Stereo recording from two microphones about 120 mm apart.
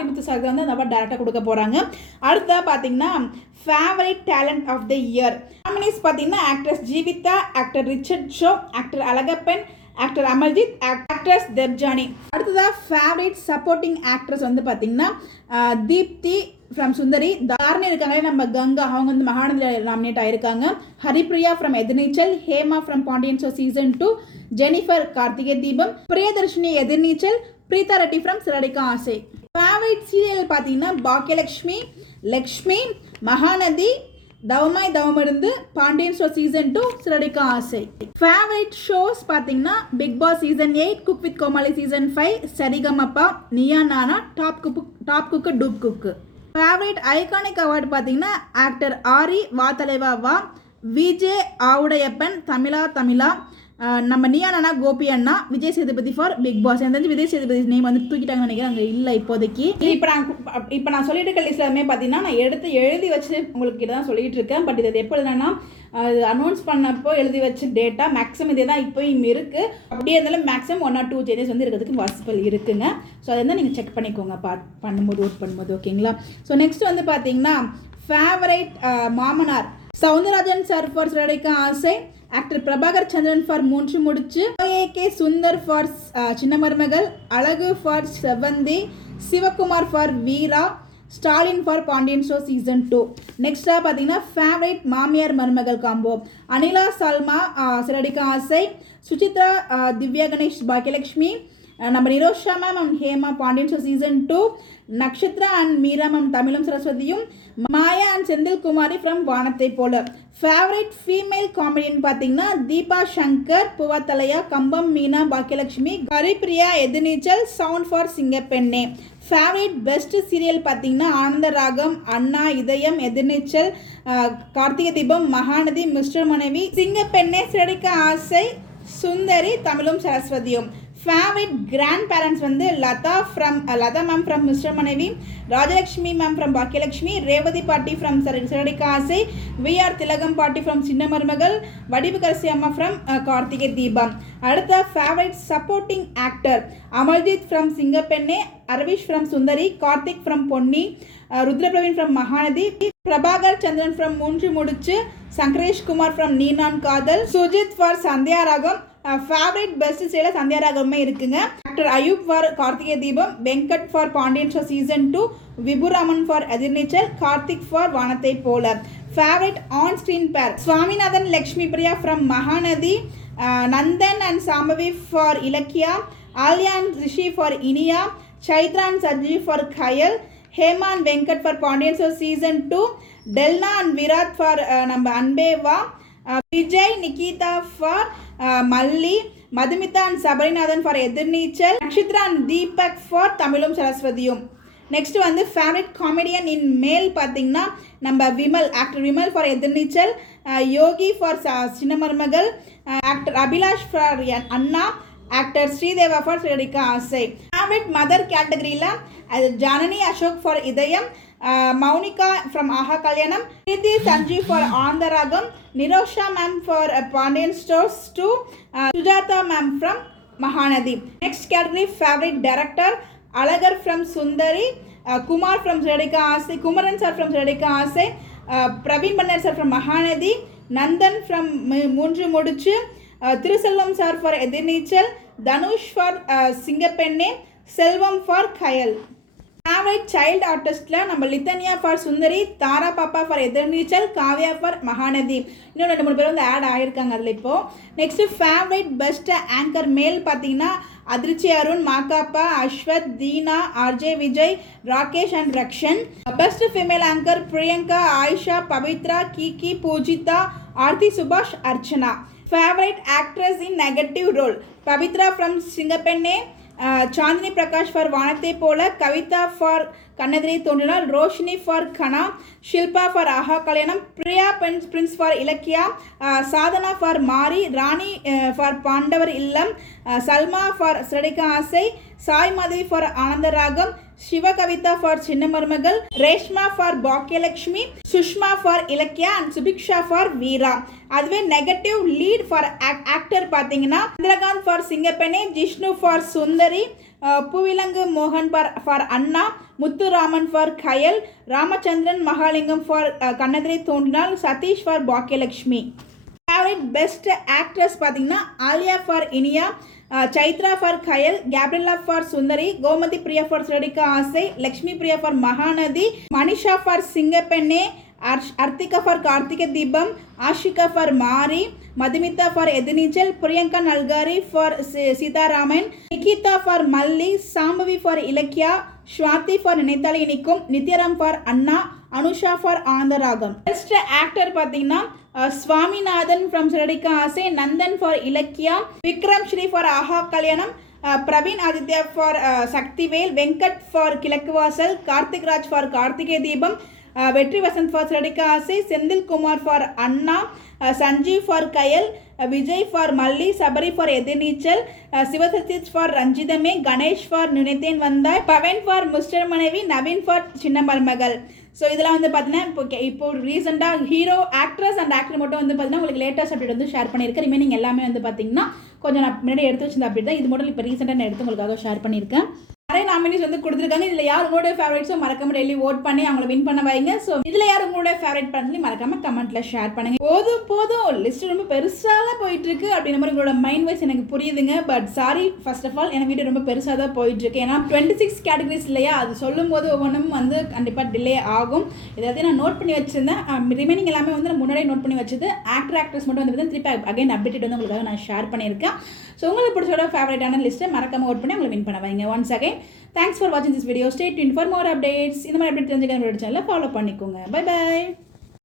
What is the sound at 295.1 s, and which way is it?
Speech, 55° left (ahead or behind).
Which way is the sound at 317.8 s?
55° left (ahead or behind).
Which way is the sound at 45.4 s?
35° left (ahead or behind).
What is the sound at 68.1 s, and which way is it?
A woman's voice, 50° left (ahead or behind).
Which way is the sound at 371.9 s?
45° left (ahead or behind).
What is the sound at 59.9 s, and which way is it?
A woman's voice, 50° left (ahead or behind).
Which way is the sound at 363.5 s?
55° left (ahead or behind).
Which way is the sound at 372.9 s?
55° left (ahead or behind).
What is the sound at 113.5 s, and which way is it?
A woman's voice, 45° left (ahead or behind).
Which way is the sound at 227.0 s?
60° left (ahead or behind).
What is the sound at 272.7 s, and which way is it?
A woman's voice, 55° left (ahead or behind).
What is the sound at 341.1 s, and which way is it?
A woman's voice, 55° left (ahead or behind).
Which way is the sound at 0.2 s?
50° left (ahead or behind).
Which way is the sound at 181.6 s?
55° left (ahead or behind).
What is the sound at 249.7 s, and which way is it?
A woman's voice, 55° left (ahead or behind).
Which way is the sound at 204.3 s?
55° left (ahead or behind).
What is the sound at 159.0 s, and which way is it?
A woman's voice, 55° left (ahead or behind).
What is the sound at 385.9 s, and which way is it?
A woman's voice, 55° left (ahead or behind).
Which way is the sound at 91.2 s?
40° left (ahead or behind).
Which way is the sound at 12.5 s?
40° left (ahead or behind).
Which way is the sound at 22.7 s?
40° left (ahead or behind).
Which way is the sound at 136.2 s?
55° left (ahead or behind).